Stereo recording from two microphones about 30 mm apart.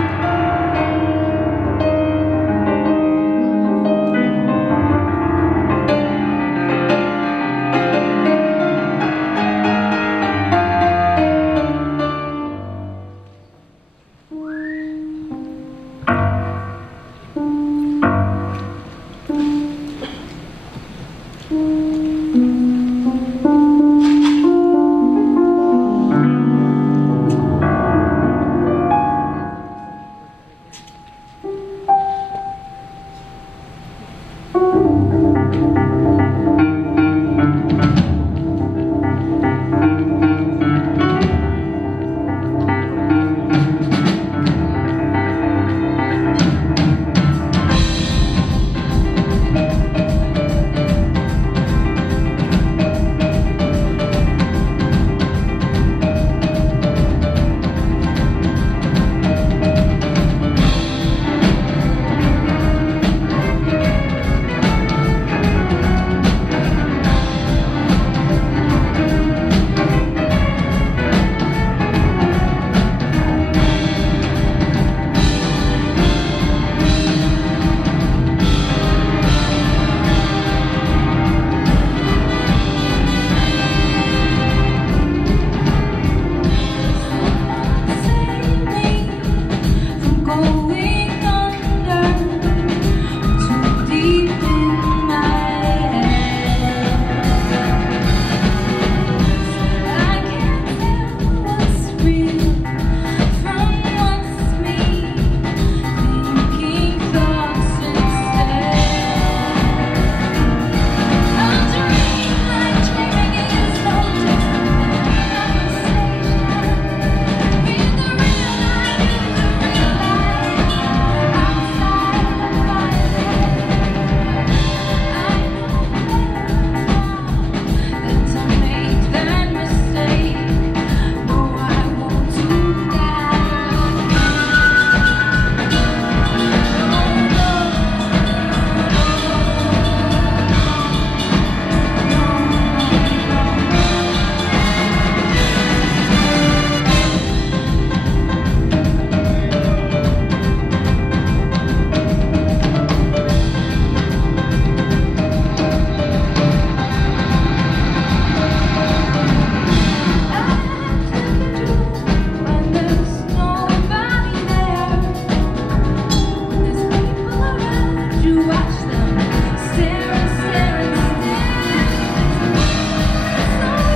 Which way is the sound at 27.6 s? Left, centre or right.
Left.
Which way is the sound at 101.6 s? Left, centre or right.
Left.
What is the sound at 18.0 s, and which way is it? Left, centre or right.
Music, left.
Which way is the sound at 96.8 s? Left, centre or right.
Left.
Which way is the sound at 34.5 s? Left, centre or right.
Left.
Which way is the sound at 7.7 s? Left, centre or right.
Left.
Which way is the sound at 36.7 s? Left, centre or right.
Left.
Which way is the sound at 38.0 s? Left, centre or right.
Left.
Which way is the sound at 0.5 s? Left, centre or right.
Left.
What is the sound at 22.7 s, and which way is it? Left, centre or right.
Music, left.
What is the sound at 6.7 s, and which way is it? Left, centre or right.
Music, left.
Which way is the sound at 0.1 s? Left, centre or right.
Left.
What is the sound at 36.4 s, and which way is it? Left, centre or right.
Music, left.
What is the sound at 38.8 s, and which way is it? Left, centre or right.
Music, left.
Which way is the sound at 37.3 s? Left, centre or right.
Left.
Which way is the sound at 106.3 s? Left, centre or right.
Left.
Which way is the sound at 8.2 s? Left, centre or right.
Left.